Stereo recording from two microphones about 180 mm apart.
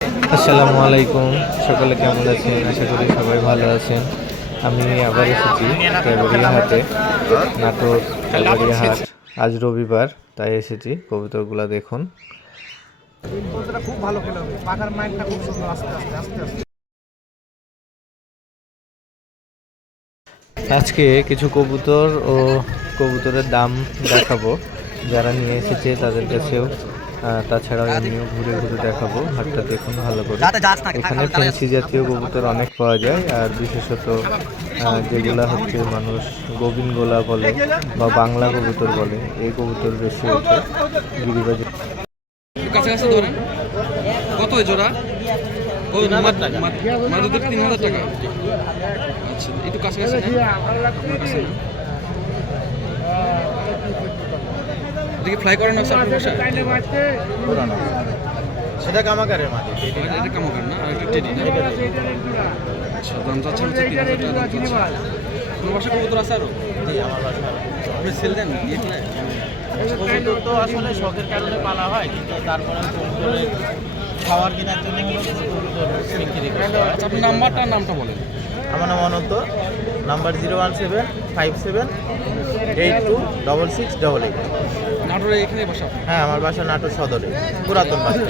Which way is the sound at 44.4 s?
65° right (ahead or behind).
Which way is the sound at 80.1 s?
15° right (ahead or behind).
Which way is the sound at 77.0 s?
85° right.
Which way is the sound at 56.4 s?
50° left (ahead or behind).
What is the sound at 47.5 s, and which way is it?
Speech, 55° right (ahead or behind).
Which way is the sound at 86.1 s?
15° right (ahead or behind).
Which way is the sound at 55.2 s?
75° right (ahead or behind).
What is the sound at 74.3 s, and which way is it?
Speech, 35° right (ahead or behind).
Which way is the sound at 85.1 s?
90° right.